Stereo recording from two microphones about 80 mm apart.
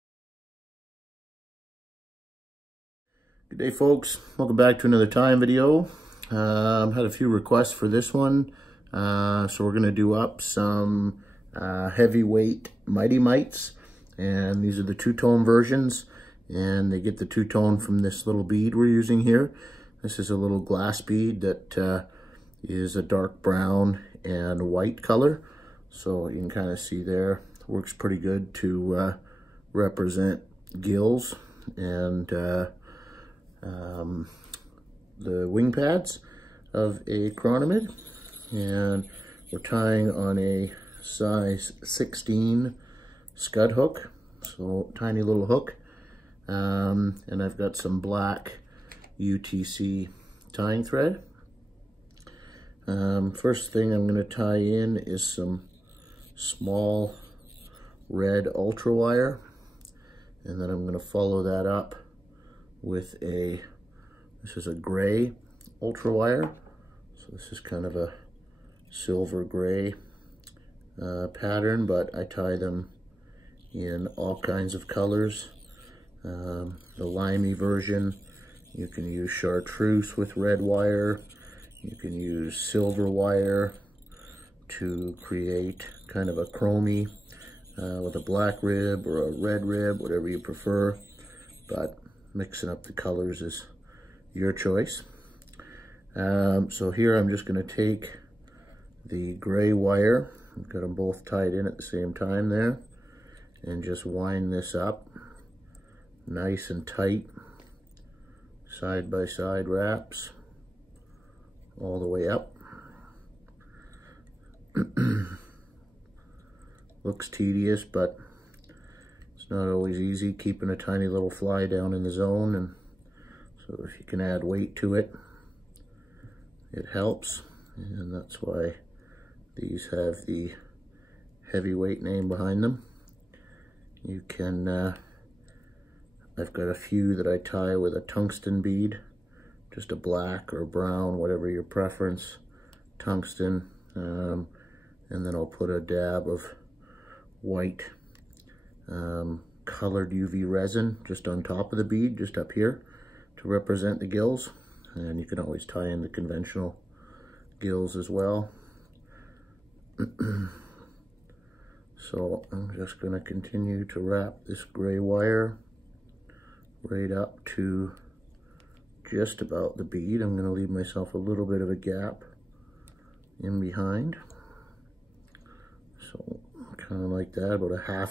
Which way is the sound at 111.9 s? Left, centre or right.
Right.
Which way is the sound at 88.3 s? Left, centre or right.
Right.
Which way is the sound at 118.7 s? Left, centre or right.
Right.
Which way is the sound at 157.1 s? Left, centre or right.
Right.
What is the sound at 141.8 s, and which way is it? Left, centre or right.
Speech, right.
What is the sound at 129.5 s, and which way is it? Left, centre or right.
Speech, right.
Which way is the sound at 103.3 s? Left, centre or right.
Right.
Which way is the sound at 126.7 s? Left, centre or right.
Right.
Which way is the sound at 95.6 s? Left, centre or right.
Right.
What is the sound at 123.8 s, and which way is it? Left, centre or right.
Speech, right.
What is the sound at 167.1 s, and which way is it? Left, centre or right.
Speech, right.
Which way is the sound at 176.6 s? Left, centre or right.
Right.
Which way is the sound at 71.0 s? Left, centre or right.
Right.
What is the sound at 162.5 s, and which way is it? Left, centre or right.
Speech, right.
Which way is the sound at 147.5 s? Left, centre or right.
Right.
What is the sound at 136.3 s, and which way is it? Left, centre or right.
Speech, right.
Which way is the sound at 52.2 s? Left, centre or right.
Right.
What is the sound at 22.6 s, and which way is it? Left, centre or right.
Speech, right.